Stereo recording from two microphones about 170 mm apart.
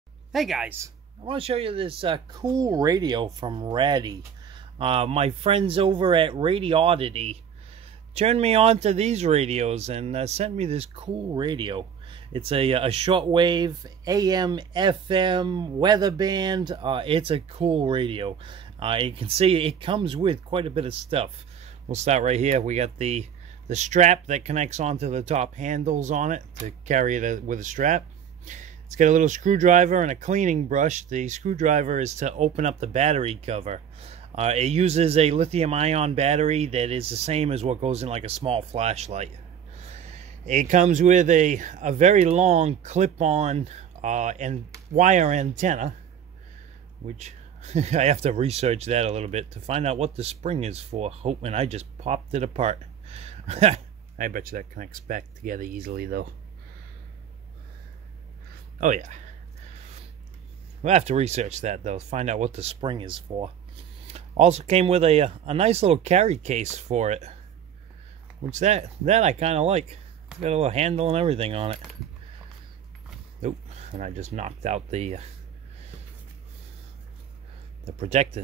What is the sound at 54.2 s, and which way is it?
Speech, 55° right (ahead or behind).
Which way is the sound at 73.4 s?
40° right (ahead or behind).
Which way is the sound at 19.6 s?
30° right (ahead or behind).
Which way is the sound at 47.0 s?
45° right (ahead or behind).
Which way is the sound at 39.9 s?
40° right (ahead or behind).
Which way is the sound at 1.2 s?
30° right (ahead or behind).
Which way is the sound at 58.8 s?
45° right (ahead or behind).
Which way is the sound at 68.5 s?
40° right (ahead or behind).